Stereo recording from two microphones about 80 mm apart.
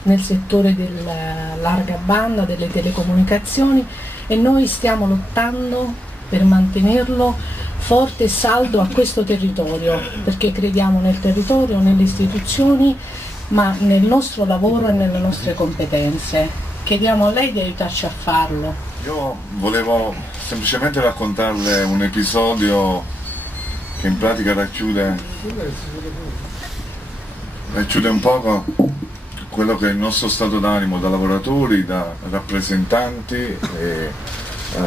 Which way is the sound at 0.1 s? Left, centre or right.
Left.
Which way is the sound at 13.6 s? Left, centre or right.
Left.